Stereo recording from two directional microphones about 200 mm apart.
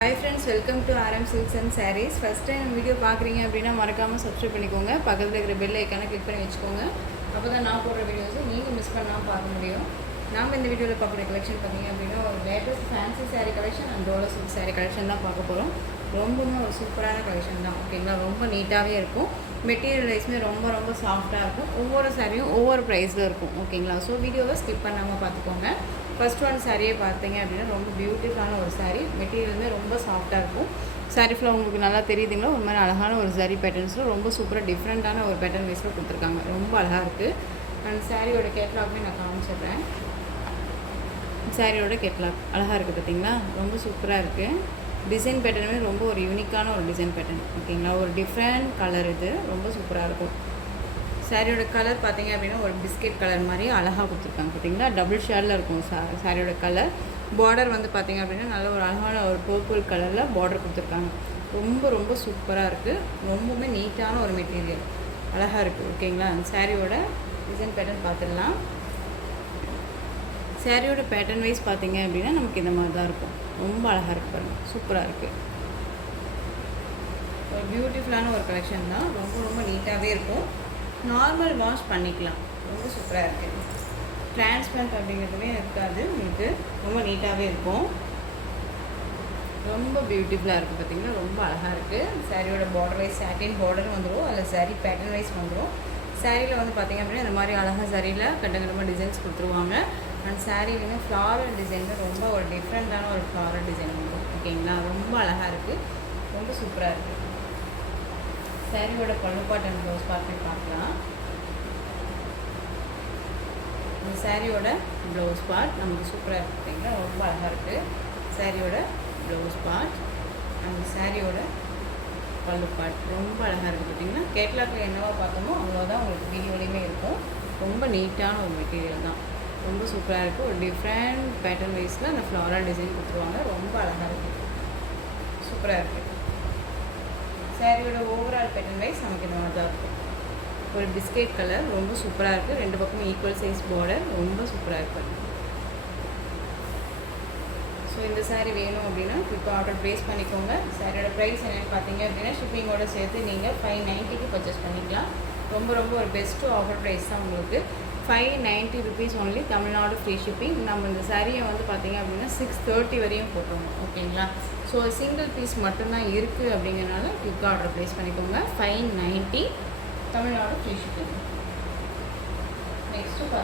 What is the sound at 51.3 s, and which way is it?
A woman's voice, 45° right (ahead or behind).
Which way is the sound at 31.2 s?
50° right (ahead or behind).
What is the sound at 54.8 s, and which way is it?
A woman's voice, 40° right (ahead or behind).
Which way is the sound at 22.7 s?
45° right (ahead or behind).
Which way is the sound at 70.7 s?
55° right (ahead or behind).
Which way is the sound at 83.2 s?
60° right (ahead or behind).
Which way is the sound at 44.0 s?
40° right (ahead or behind).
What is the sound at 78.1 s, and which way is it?
A woman's voice, 50° right (ahead or behind).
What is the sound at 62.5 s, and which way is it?
A woman's voice, 45° right (ahead or behind).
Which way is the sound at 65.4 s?
55° right (ahead or behind).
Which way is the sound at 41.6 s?
40° right (ahead or behind).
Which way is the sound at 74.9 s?
45° right (ahead or behind).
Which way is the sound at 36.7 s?
45° right (ahead or behind).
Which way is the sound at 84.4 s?
55° right (ahead or behind).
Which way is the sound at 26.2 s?
55° right (ahead or behind).